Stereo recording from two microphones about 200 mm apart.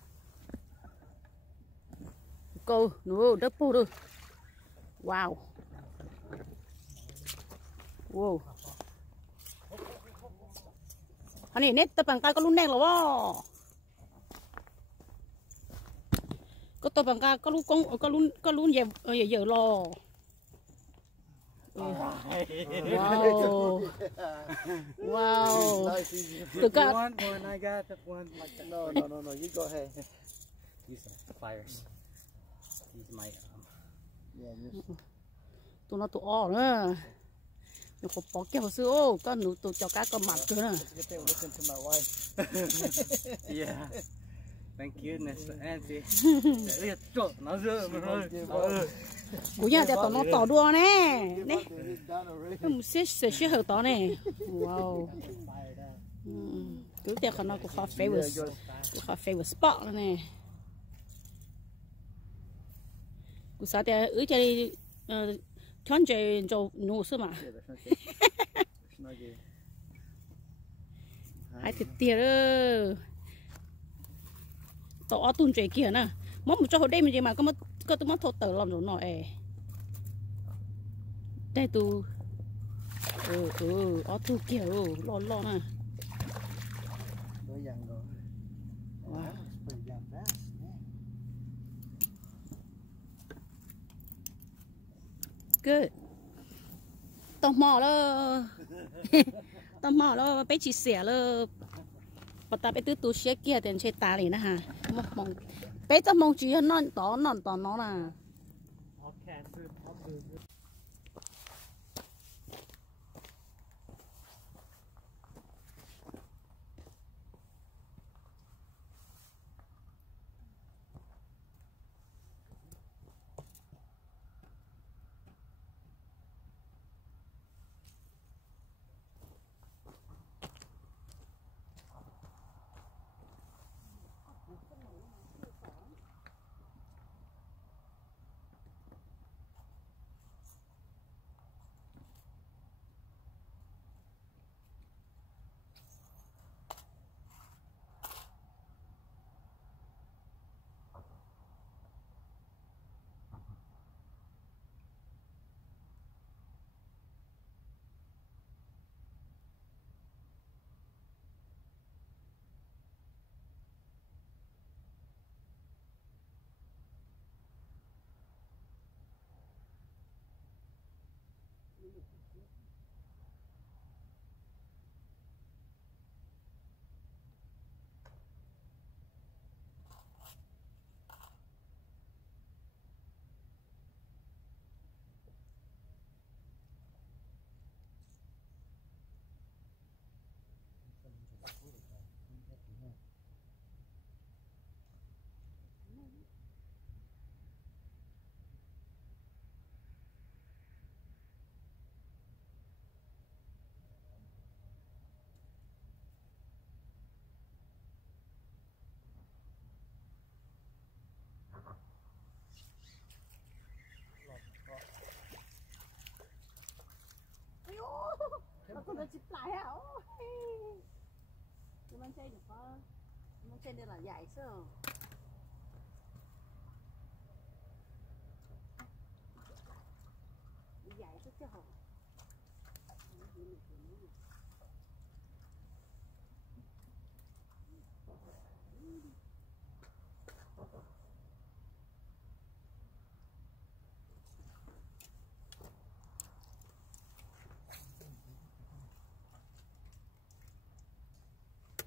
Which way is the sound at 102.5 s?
30° left (ahead or behind).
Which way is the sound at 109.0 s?
45° right (ahead or behind).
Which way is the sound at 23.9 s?
Centre (ahead or behind).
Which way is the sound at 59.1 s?
30° left (ahead or behind).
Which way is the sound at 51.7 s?
40° right (ahead or behind).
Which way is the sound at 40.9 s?
5° right (ahead or behind).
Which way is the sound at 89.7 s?
10° right (ahead or behind).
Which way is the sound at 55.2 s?
40° right (ahead or behind).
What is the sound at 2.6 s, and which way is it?
Speech, 10° left (ahead or behind).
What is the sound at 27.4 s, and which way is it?
Speech, 15° right (ahead or behind).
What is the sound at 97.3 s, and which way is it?
A woman's voice, 40° left (ahead or behind).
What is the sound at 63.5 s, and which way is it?
A woman's voice, 25° left (ahead or behind).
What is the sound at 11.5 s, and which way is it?
Speech, 15° left (ahead or behind).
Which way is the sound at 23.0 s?
30° left (ahead or behind).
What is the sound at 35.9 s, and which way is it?
Speech, 15° left (ahead or behind).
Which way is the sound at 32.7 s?
10° right (ahead or behind).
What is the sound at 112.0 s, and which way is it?
Walk, 20° left (ahead or behind).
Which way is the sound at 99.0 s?
55° left (ahead or behind).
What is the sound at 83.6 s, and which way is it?
Speech, 30° left (ahead or behind).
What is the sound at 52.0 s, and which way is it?
Speech, 20° right (ahead or behind).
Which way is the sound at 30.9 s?
20° right (ahead or behind).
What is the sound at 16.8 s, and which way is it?
Speech, 30° left (ahead or behind).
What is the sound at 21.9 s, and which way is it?
Speech, 25° right (ahead or behind).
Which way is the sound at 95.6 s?
40° left (ahead or behind).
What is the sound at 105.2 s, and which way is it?
A woman's voice, 25° left (ahead or behind).